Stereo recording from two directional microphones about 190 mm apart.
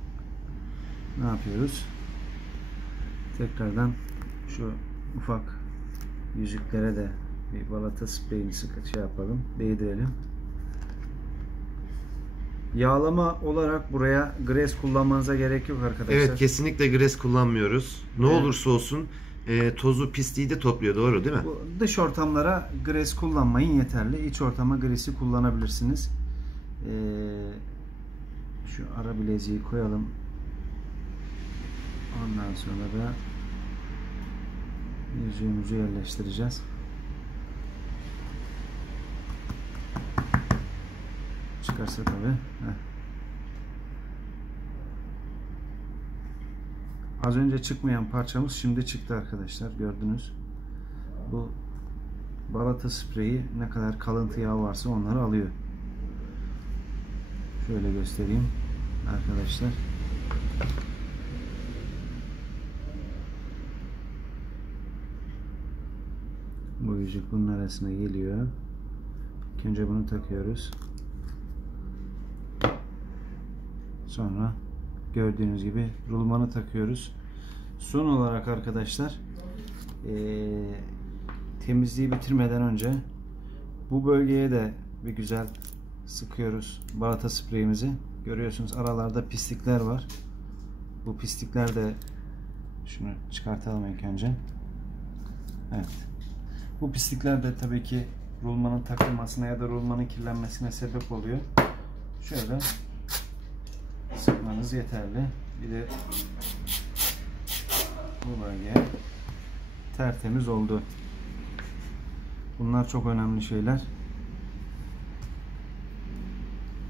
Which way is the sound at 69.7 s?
20° right (ahead or behind).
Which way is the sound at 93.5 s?
20° right (ahead or behind).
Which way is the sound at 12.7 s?
5° right (ahead or behind).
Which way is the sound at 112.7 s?
15° right (ahead or behind).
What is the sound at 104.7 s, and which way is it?
Speech, 10° right (ahead or behind).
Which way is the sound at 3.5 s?
10° right (ahead or behind).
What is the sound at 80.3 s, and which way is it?
Speech, 10° right (ahead or behind).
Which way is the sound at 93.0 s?
25° right (ahead or behind).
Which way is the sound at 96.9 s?
30° right (ahead or behind).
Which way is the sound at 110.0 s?
15° right (ahead or behind).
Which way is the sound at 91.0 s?
15° right (ahead or behind).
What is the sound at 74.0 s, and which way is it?
Speech, 20° right (ahead or behind).